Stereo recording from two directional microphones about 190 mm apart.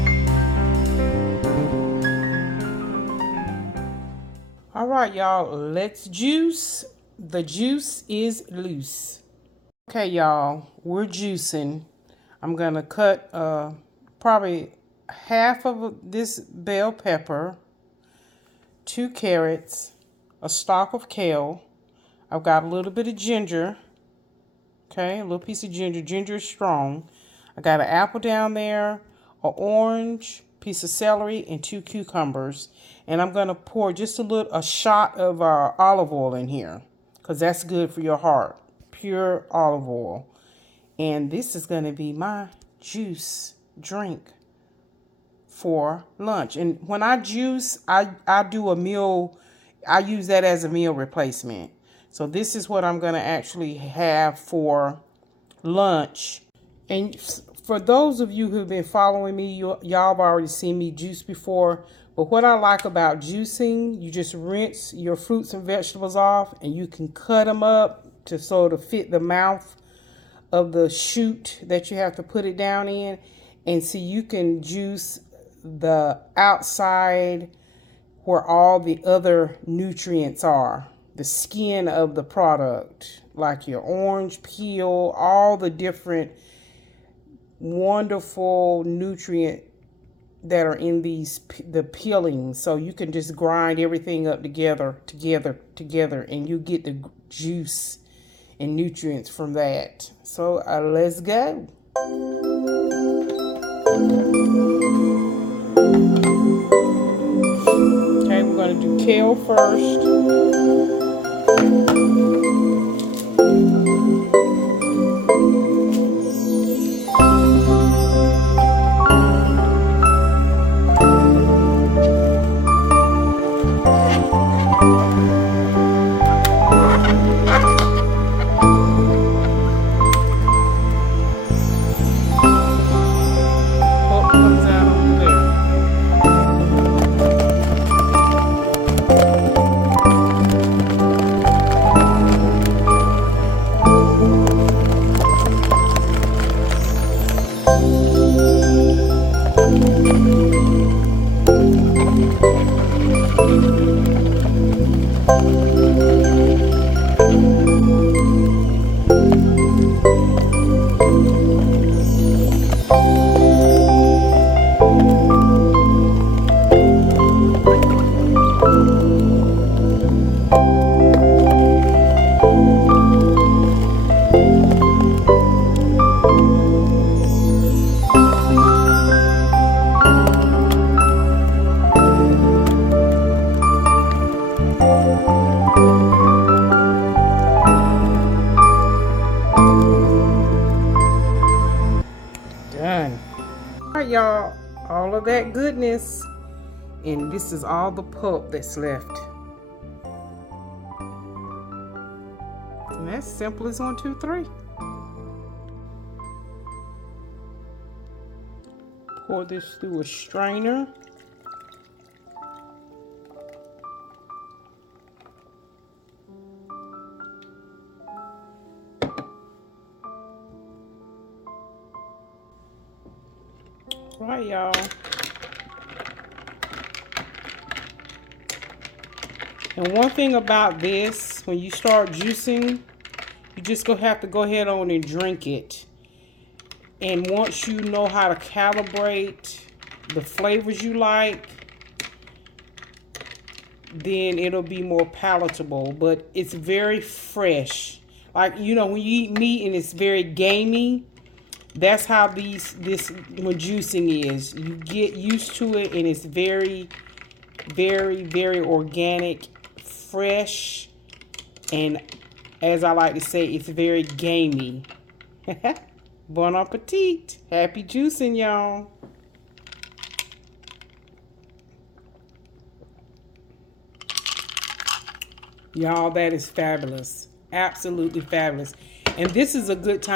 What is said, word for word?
All right, y'all, let's juice. The juice is loose. Okay, y'all, we're juicing. I'm gonna cut uh, probably half of this bell pepper, two carrots, a stalk of kale. I've got a little bit of ginger. Okay, a little piece of ginger. Ginger is strong. I got an apple down there, an orange, piece of celery, and two cucumbers. And I'm going to pour just a little, a shot of uh, olive oil in here, because that's good for your heart. Pure olive oil. And this is going to be my juice drink for lunch. And when I juice, I, I do a meal, I use that as a meal replacement. So this is what I'm going to actually have for lunch. And for those of you who've been following me, y'all have already seen me juice before. But what I like about juicing, you just rinse your fruits and vegetables off, and you can cut them up to sort of fit the mouth of the chute that you have to put it down in. And see, you can juice the outside where all the other nutrients are. The skin of the product, like your orange peel, all the different wonderful nutrient that are in these the peelings. So you can just grind everything up together, together, together, and you get the juice and nutrients from that. So uh, let's go. Okay, we're going to do kale first. Y'all, all of that goodness, and this is all the pulp that's left. And that's simple as one, two, three. Pour this through a strainer. Right, y'all. And one thing about this, when you start juicing, you just gonna have to go ahead on and drink it. And once you know how to calibrate the flavors you like, then it'll be more palatable. But it's very fresh. Like, you know, when you eat meat and it's very gamey, that's how these this when juicing is. You get used to it, and it's very, very, very organic, fresh, and as I like to say, it's very gamey. Bon appetit. Happy juicing, y'all. Y'all, that is fabulous. Absolutely fabulous. And this is a good time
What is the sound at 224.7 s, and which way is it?
Typing, 10° left (ahead or behind).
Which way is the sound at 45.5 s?
5° right (ahead or behind).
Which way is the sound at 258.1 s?
35° left (ahead or behind).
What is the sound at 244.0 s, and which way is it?
Speech, 40° left (ahead or behind).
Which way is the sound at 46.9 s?
5° right (ahead or behind).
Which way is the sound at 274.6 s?
55° left (ahead or behind).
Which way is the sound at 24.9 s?
5° right (ahead or behind).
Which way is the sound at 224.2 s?
40° left (ahead or behind).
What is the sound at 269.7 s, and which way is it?
Computer keyboard, 50° left (ahead or behind).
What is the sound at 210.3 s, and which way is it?
Speech, 45° left (ahead or behind).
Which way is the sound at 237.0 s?
40° left (ahead or behind).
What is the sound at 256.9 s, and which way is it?
Typing, 10° left (ahead or behind).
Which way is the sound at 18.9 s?
5° right (ahead or behind).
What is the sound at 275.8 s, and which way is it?
Speech, 35° left (ahead or behind).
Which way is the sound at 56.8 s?
20° left (ahead or behind).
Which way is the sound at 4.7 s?
Centre (ahead or behind).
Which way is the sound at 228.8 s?
10° left (ahead or behind).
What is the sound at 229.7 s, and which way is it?
Speech, 40° left (ahead or behind).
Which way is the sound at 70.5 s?
20° left (ahead or behind).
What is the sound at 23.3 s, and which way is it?
A woman's voice, 5° right (ahead or behind).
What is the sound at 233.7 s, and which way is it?
Speech, 40° left (ahead or behind).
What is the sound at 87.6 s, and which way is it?
Speech, 15° left (ahead or behind).